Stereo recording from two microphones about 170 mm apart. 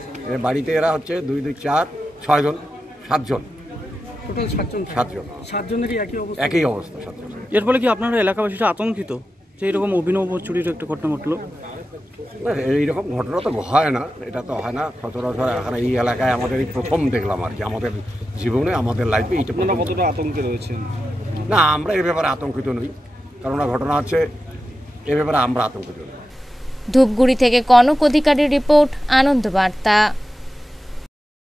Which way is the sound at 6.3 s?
Centre (ahead or behind).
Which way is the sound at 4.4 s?
65° left (ahead or behind).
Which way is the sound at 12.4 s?
5° right (ahead or behind).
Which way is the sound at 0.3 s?
5° right (ahead or behind).